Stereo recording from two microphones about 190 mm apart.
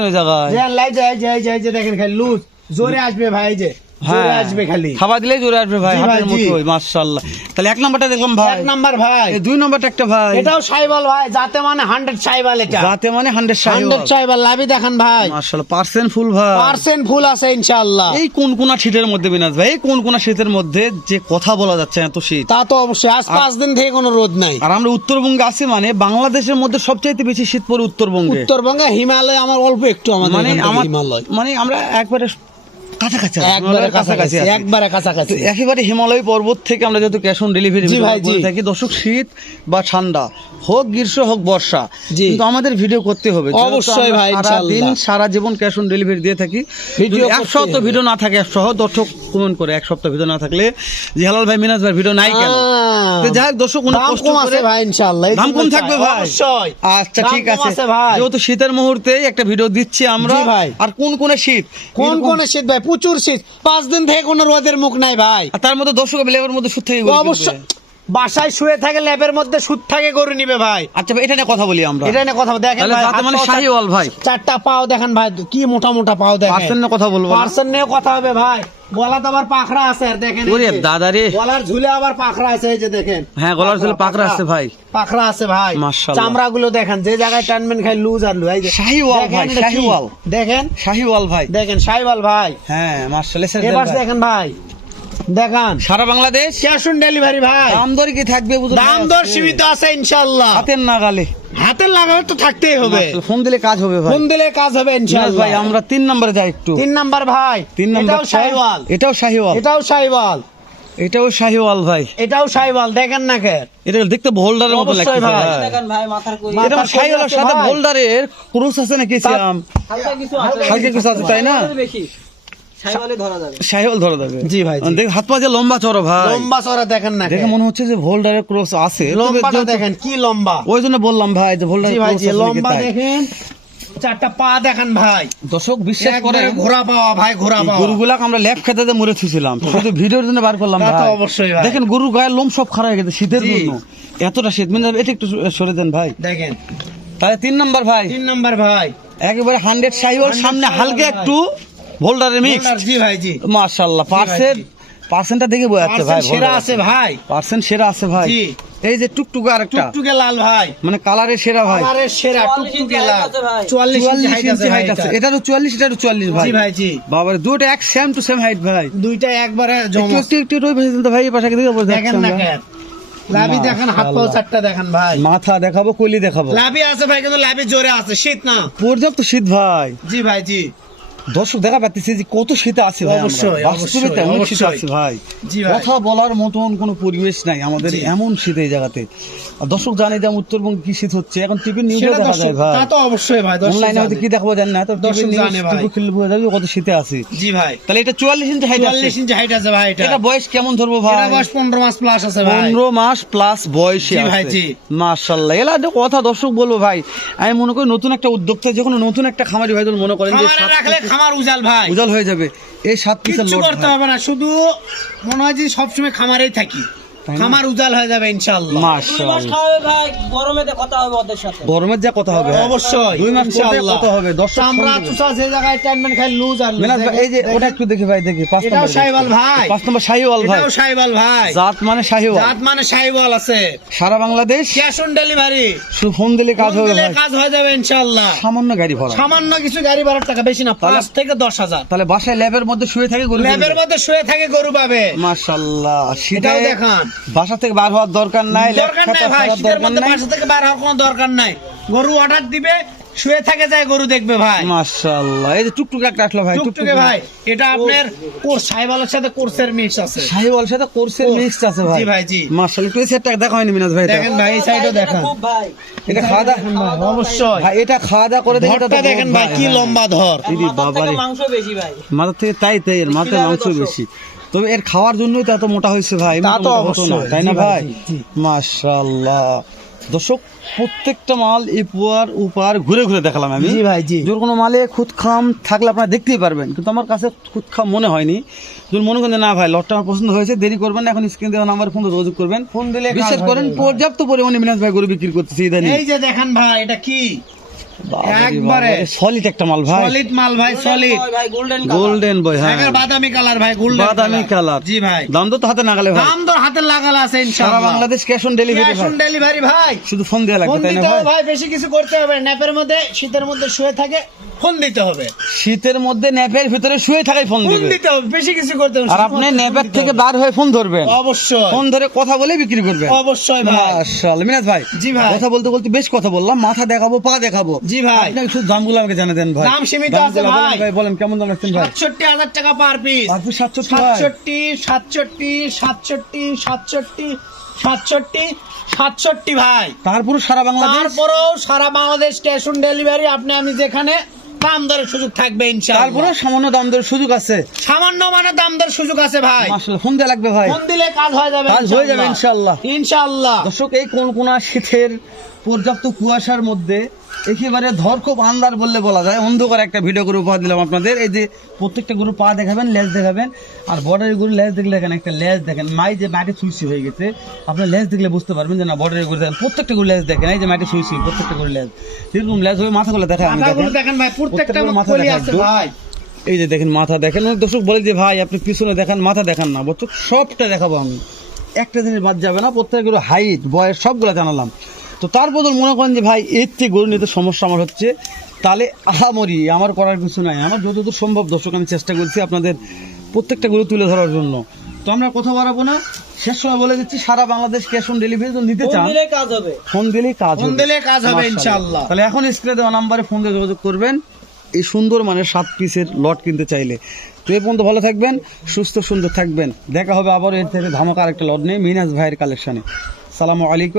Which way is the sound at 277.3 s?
45° right (ahead or behind).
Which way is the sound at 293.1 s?
60° right (ahead or behind).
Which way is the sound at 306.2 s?
70° right (ahead or behind).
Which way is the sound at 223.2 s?
75° right (ahead or behind).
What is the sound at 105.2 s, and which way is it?
A man's voice, 5° right (ahead or behind).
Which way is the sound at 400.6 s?
65° right (ahead or behind).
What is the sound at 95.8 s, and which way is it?
A man's voice, 45° right (ahead or behind).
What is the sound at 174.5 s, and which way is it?
A man's voice, 30° right (ahead or behind).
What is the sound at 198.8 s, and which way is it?
Speech, 75° right (ahead or behind).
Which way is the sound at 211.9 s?
50° right (ahead or behind).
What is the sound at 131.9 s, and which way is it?
A man's voice, centre (ahead or behind).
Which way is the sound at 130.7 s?
40° right (ahead or behind).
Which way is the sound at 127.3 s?
55° right (ahead or behind).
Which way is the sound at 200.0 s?
50° right (ahead or behind).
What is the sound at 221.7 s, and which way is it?
A man's voice, 60° right (ahead or behind).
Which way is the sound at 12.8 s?
45° right (ahead or behind).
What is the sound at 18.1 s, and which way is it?
A man's voice, 40° right (ahead or behind).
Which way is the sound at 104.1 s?
35° left (ahead or behind).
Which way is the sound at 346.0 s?
70° right (ahead or behind).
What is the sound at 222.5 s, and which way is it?
A man's voice, 40° right (ahead or behind).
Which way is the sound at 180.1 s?
70° right (ahead or behind).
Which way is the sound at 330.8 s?
65° right (ahead or behind).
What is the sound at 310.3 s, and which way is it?
A man's voice, 50° right (ahead or behind).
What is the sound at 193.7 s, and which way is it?
A man's voice, 50° right (ahead or behind).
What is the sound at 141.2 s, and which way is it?
A man's voice, 70° right (ahead or behind).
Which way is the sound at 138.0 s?
45° right (ahead or behind).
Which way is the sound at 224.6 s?
35° right (ahead or behind).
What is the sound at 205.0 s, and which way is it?
Speech, 30° right (ahead or behind).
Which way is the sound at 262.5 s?
45° right (ahead or behind).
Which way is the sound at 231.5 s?
35° right (ahead or behind).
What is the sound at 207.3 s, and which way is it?
A man's voice, 25° right (ahead or behind).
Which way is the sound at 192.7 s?
70° right (ahead or behind).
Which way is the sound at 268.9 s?
45° left (ahead or behind).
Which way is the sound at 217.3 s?
55° right (ahead or behind).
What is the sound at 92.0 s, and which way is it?
Speech, 15° left (ahead or behind).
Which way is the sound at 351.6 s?
70° right (ahead or behind).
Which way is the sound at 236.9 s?
65° right (ahead or behind).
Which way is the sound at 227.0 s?
65° right (ahead or behind).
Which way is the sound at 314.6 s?
45° right (ahead or behind).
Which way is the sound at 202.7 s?
30° right (ahead or behind).